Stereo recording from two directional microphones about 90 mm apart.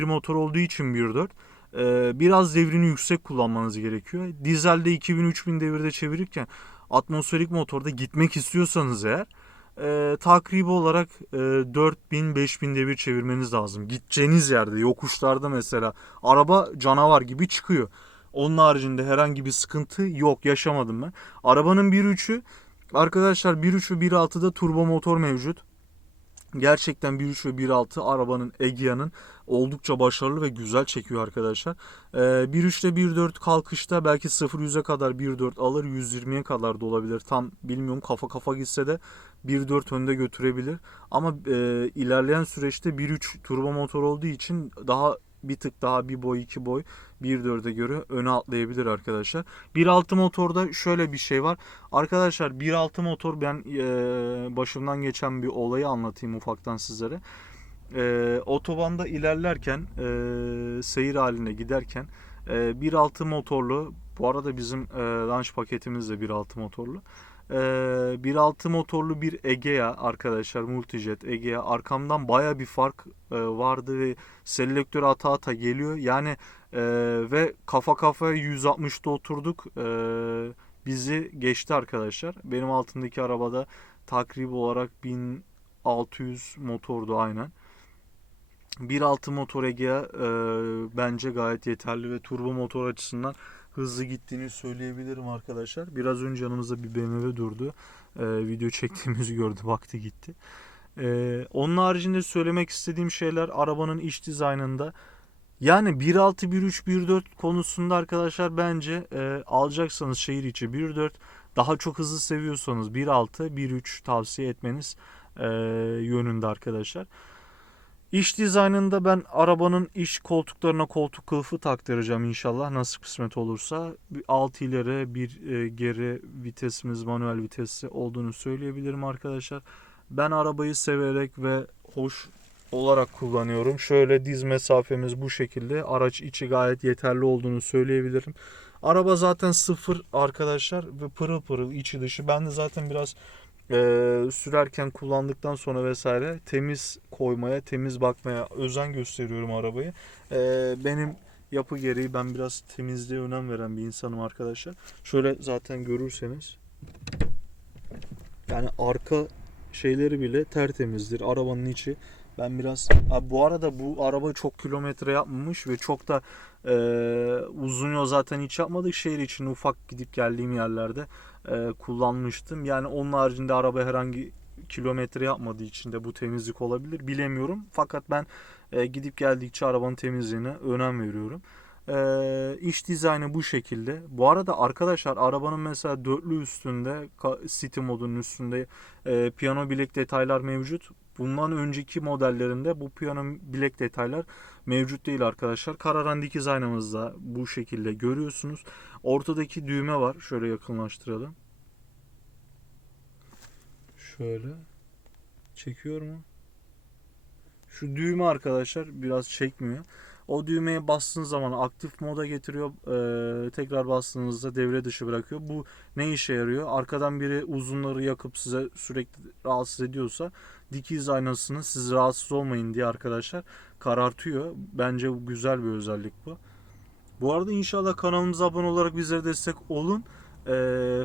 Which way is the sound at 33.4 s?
60° right (ahead or behind).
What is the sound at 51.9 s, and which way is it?
Speech, 25° left (ahead or behind).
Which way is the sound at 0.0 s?
25° right (ahead or behind).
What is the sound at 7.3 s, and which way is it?
Speech, 30° right (ahead or behind).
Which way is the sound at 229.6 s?
40° right (ahead or behind).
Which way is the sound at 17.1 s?
55° right (ahead or behind).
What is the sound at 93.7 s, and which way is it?
Speech, 25° right (ahead or behind).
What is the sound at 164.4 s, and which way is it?
Speech, 40° right (ahead or behind).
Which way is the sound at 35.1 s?
35° right (ahead or behind).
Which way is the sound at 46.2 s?
35° right (ahead or behind).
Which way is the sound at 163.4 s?
20° right (ahead or behind).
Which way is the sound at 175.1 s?
25° right (ahead or behind).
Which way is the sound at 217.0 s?
25° right (ahead or behind).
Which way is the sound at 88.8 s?
20° left (ahead or behind).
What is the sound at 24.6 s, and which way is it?
Speech, 25° right (ahead or behind).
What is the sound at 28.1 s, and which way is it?
Speech, 35° right (ahead or behind).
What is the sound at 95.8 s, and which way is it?
Speech, 25° right (ahead or behind).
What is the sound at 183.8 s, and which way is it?
Speech, 25° right (ahead or behind).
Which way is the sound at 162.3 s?
35° right (ahead or behind).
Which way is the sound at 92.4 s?
20° left (ahead or behind).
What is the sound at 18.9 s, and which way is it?
Speech, 80° right.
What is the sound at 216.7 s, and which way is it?
Speech, 45° right (ahead or behind).